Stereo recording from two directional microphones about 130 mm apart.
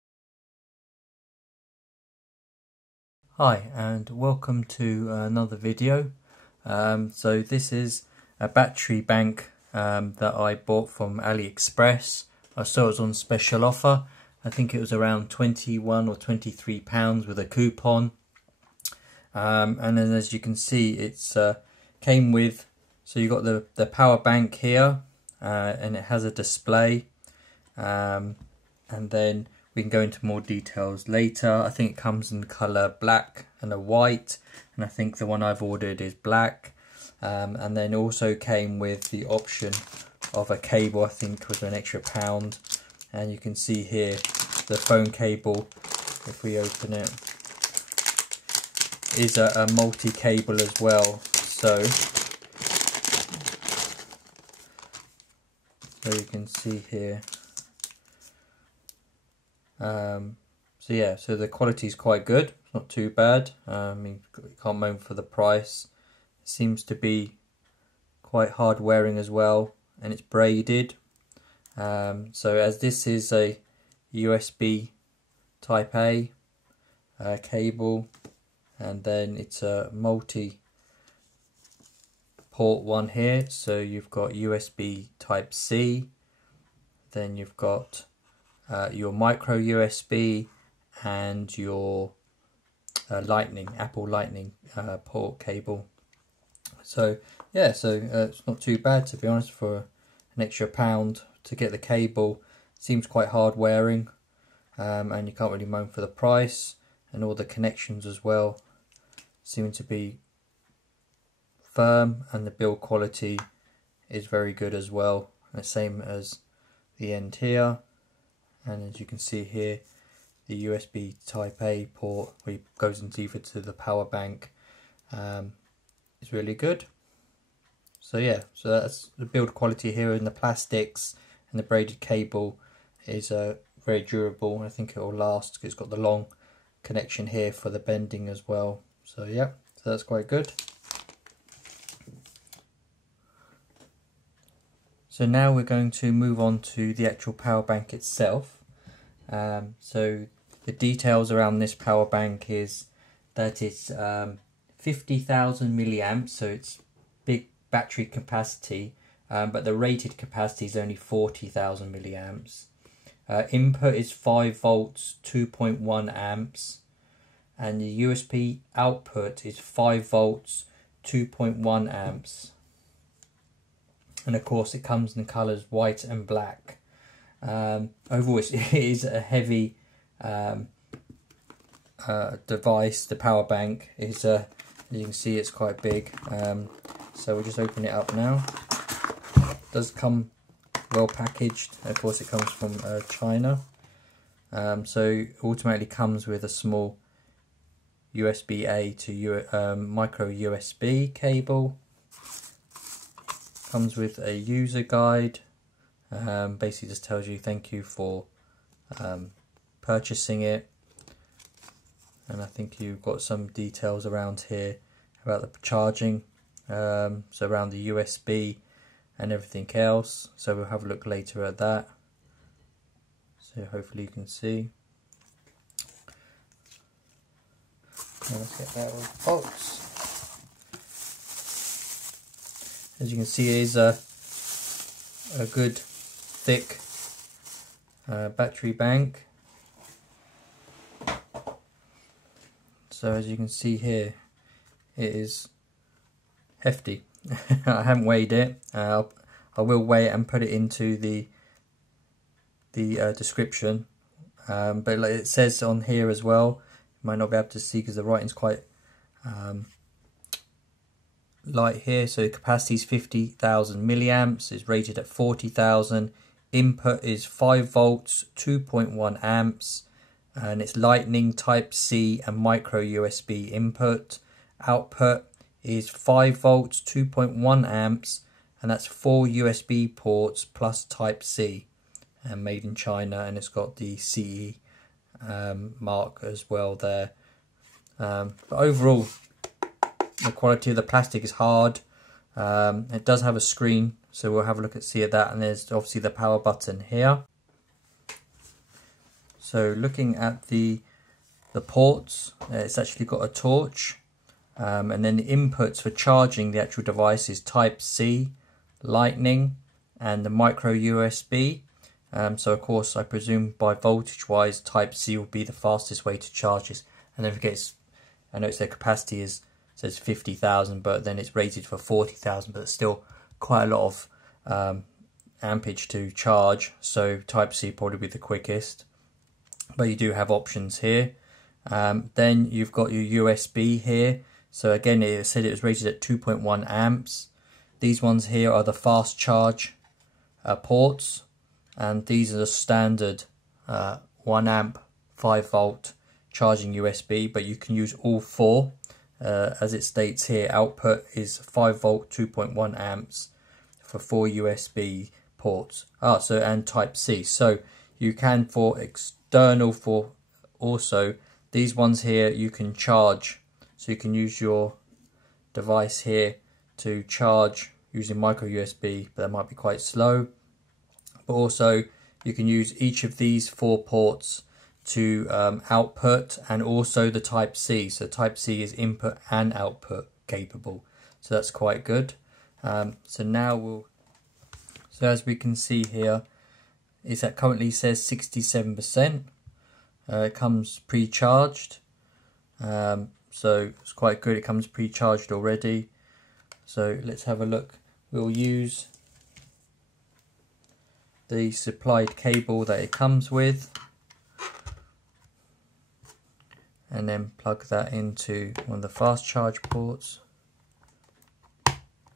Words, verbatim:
Hi and welcome to another video. Um, so this is a battery bank um, that I bought from AliExpress. I saw it was on special offer. I think it was around twenty-one or twenty-three pounds with a coupon. Um, and then as you can see, it's uh, came with, so you got the, the power bank here uh, and it has a display. Um, and then we can go into more details later. I think it comes in colour black and a white, and I think the one I've ordered is black. Um, and then also came with the option of a cable, I think was an extra pound. And you can see here the phone cable, if we open it, is a, a multi-cable as well. So, so you can see here. Um, so yeah, so the quality is quite good, it's not too bad. um, I mean, you can't moan for the price. It seems to be quite hard wearing as well, and it's braided. Um, so as this is a U S B type A uh, cable, and then it's a multi port one here, so you've got U S B type C, then you've got Uh, your micro U S B and your uh, lightning, Apple lightning uh, port cable. So yeah, so uh, it's not too bad, to be honest, for an extra pound to get the cable. Seems quite hard wearing, um, and you can't really moan for the price. And all the connections as well seem to be firm, and the build quality is very good as well. The same as the end here. And as you can see here, the U S B type A port, where it goes into either to the power bank, um, is really good. So yeah, so that's the build quality here, and the plastics and the braided cable is uh, very durable. I think it will last because it's got the long connection here for the bending as well. So yeah, so that's quite good. So now we're going to move on to the actual power bank itself. Um, so the details around this power bank is that it's um, fifty thousand milliamps, so it's big battery capacity, um, but the rated capacity is only forty thousand milliamps. Uh, input is five volts, two point one amps, and the U S B output is five volts, two point one amps. And of course it comes in the colours white and black. Um, overall it is a heavy um, uh, device. The power bank is, uh, as you can see, it's quite big. Um, so we'll just open it up now. It does come well packaged. Of course it comes from uh, China. Um, so it automatically comes with a small U S B A to U um, micro U S B cable. Comes with a user guide, um, basically just tells you thank you for um, purchasing it, and I think you've got some details around here about the charging, um, so around the U S B and everything else, so we'll have a look later at that. So hopefully you can see. Now let's get that with the box. As you can see, it is a, a good thick uh, battery bank. So as you can see here, it is hefty. I haven't weighed it. Uh, I will weigh it and put it into the the uh, description. Um, but like it says on here as well, you might not be able to see because the writing's quite um, light here. So the capacity is fifty thousand milliamps. It's rated at forty thousand. Input is five volts, two point one amps. And it's Lightning, Type C and micro U S B input. Output is five volts, two point one amps, and that's four U S B ports plus Type C, and made in China, and it's got the C E um, mark as well there. Um, but overall, the quality of the plastic is hard. Um, it does have a screen, so we'll have a look at see at that, and there's obviously the power button here. So looking at the the ports, uh, it's actually got a torch, um, and then the inputs for charging the actual device is Type C, Lightning, and the micro U S B. Um, so of course, I presume by voltage wise, Type C will be the fastest way to charge this. And don't forget, I know it's their capacity is says fifty thousand, but then it's rated for forty thousand, but it's still quite a lot of um, ampage to charge. So Type C probably be the quickest. But you do have options here. Um, then you've got your U S B here. So again, it said it was rated at two point one amps. These ones here are the fast charge uh, ports, and these are the standard uh, one amp, five volt charging U S B. But you can use all four, uh, as it states here. Output is five volt, two point one amps for four U S B ports. Ah, so and Type C. So you can for external for also these ones here you can charge, so you can use your device here to charge using micro U S B, but that might be quite slow. But also you can use each of these four ports to um, output, and also the Type C. So Type C is input and output capable, so that's quite good. Um, so now we'll so as we can see here, is that currently says sixty-seven percent. Uh, it comes pre-charged, um, so it's quite good. It comes pre-charged already. So let's have a look. We'll use the supplied cable that it comes with, and then plug that into one of the fast charge ports.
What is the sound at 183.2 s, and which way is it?
Speech, 25° right (ahead or behind).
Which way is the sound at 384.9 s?
30° right (ahead or behind).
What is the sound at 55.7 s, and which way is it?
Shuffling cards, 30° left (ahead or behind).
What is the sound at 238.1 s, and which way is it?
Speech, 30° right (ahead or behind).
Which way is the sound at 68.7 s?
30° left (ahead or behind).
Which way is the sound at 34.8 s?
15° right (ahead or behind).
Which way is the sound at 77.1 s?
25° left (ahead or behind).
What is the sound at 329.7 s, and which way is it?
Speech, 30° right (ahead or behind).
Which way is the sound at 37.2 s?
30° left (ahead or behind).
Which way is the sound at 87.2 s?
35° left (ahead or behind).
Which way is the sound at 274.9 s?
30° right (ahead or behind).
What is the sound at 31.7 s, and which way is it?
Speech, centre (ahead or behind).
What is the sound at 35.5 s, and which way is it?
Speech, 10° left (ahead or behind).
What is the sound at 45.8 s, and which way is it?
Crumpling, 30° left (ahead or behind).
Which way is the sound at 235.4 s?
40° right (ahead or behind).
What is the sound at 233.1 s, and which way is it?
Speech, 30° right (ahead or behind).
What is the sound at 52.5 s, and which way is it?
Crumpling, 20° left (ahead or behind).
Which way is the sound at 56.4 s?
25° left (ahead or behind).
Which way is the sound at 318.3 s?
40° right (ahead or behind).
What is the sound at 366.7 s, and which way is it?
Speech, 30° right (ahead or behind).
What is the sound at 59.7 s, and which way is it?
Speech, 30° left (ahead or behind).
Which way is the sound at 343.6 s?
20° right (ahead or behind).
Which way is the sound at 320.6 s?
30° right (ahead or behind).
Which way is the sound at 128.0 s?
35° left (ahead or behind).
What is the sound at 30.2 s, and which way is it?
Speech, 5° right (ahead or behind).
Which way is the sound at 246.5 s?
20° right (ahead or behind).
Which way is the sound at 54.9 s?
35° left (ahead or behind).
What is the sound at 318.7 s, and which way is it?
Speech, 20° right (ahead or behind).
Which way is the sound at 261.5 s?
30° right (ahead or behind).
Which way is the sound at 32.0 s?
15° left (ahead or behind).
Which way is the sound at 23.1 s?
30° left (ahead or behind).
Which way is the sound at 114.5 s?
30° left (ahead or behind).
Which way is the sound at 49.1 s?
25° left (ahead or behind).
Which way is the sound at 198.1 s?
25° right (ahead or behind).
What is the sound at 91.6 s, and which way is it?
Speech, 35° left (ahead or behind).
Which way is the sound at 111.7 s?
30° left (ahead or behind).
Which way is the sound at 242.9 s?
30° right (ahead or behind).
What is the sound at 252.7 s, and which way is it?
Speech, 25° right (ahead or behind).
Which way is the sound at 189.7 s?
25° right (ahead or behind).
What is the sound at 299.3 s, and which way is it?
Speech, 25° right (ahead or behind).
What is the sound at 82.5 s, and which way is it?
Speech, 35° left (ahead or behind).